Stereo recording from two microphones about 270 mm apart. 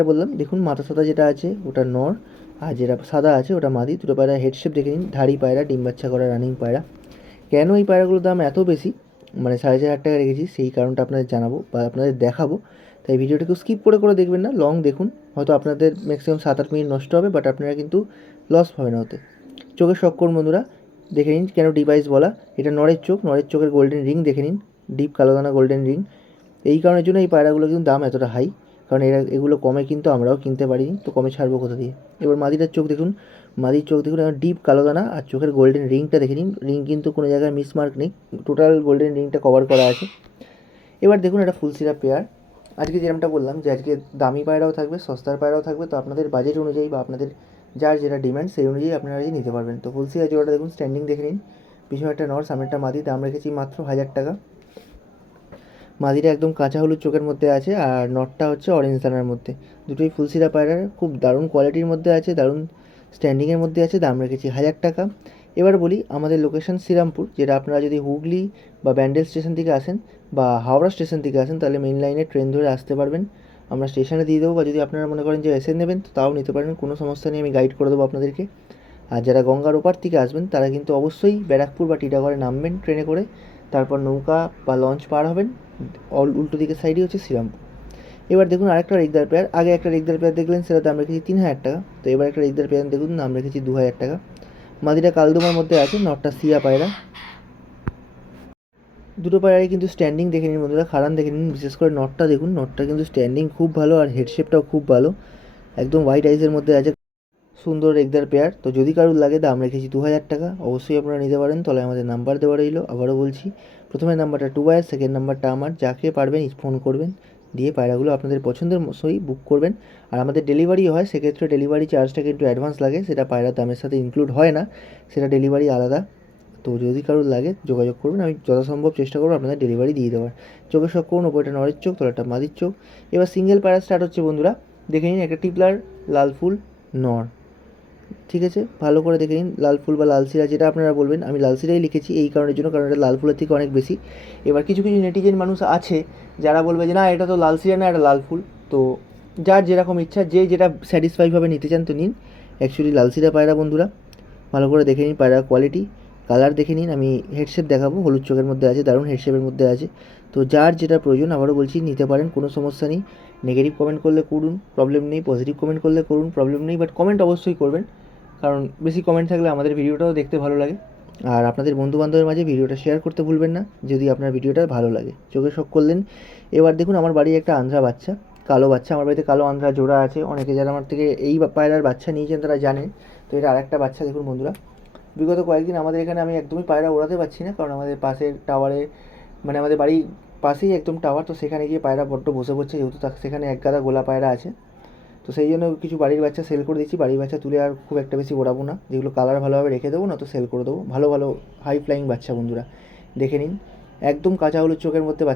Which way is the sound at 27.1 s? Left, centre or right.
Centre.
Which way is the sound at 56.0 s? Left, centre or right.
Centre.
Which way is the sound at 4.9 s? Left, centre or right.
Centre.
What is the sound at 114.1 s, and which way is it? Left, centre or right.
Speech, centre.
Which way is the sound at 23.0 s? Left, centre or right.
Centre.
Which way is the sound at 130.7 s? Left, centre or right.
Centre.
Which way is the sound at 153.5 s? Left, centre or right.
Centre.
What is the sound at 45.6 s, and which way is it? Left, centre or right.
Speech, centre.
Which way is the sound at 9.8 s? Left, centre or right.
Centre.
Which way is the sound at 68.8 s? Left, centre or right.
Centre.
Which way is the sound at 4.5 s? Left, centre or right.
Right.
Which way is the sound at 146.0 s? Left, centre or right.
Centre.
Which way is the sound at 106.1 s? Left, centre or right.
Right.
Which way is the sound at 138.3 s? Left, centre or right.
Centre.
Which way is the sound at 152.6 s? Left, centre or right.
Right.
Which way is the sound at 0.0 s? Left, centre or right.
Centre.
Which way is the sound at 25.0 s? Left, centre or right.
Centre.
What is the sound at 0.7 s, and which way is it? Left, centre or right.
Speech, right.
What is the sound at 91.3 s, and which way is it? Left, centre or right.
Speech, centre.